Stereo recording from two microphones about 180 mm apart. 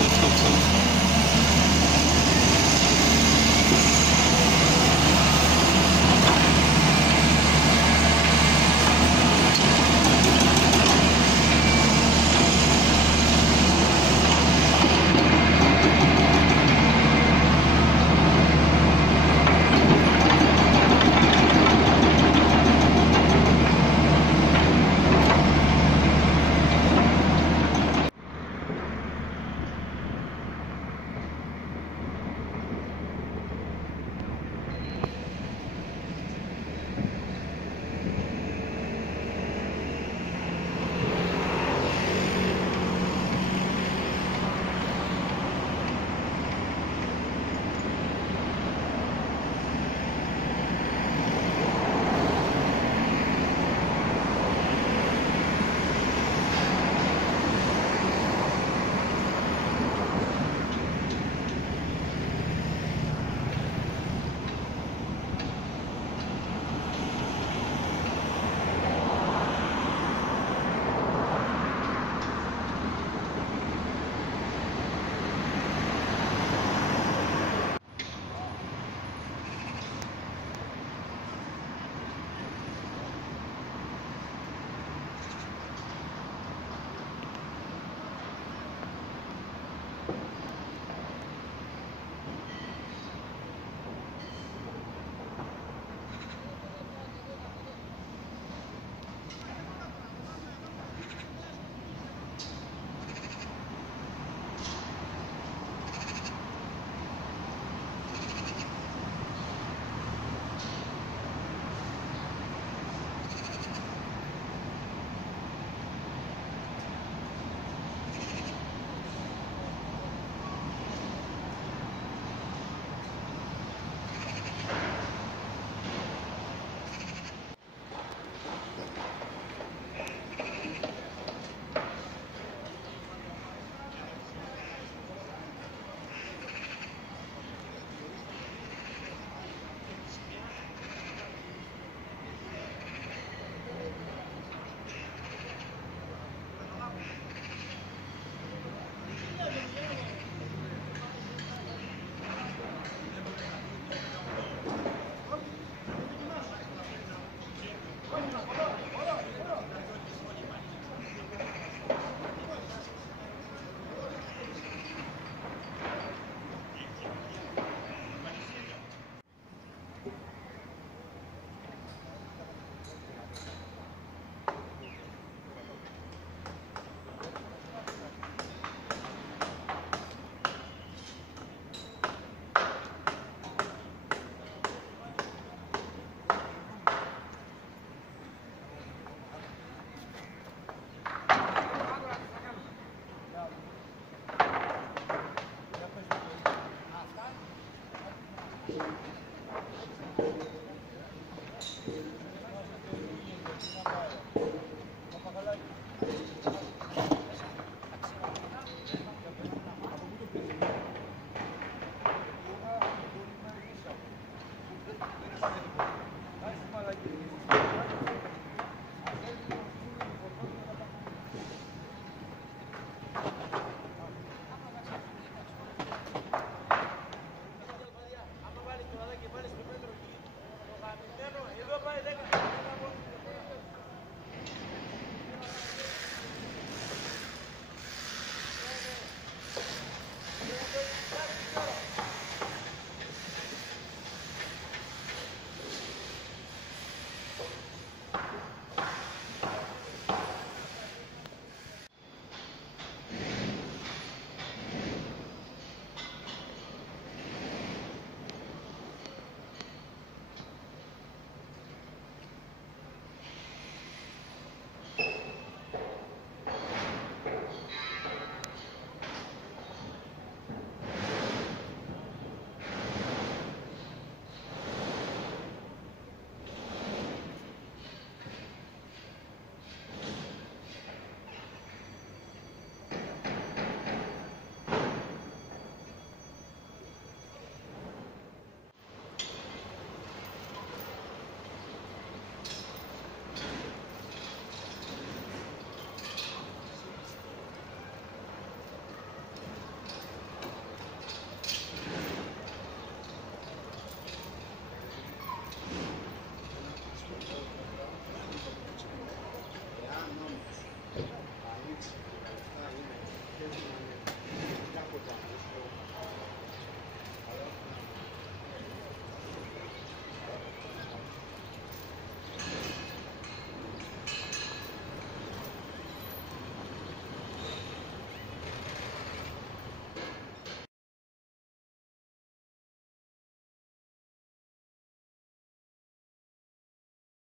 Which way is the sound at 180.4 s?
10° right (ahead or behind).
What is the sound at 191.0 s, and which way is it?
Horse, centre (ahead or behind).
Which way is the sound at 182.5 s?
10° right (ahead or behind).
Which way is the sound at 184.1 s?
10° right (ahead or behind).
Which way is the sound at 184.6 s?
10° right (ahead or behind).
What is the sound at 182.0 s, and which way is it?
Ping, 10° right (ahead or behind).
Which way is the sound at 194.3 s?
Centre (ahead or behind).